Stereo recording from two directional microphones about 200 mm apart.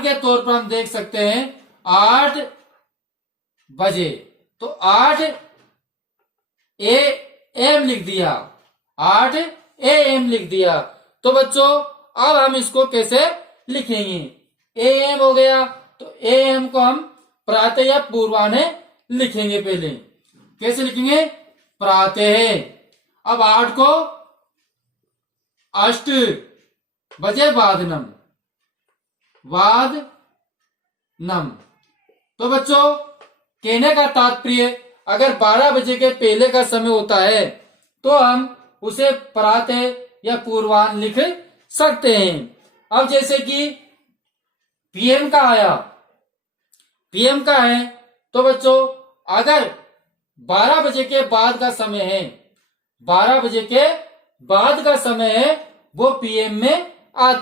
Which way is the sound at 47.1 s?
20° left (ahead or behind).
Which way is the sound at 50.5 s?
30° left (ahead or behind).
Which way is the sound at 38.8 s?
20° left (ahead or behind).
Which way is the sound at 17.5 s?
25° left (ahead or behind).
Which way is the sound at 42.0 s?
60° left (ahead or behind).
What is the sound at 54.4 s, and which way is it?
Speech, 25° left (ahead or behind).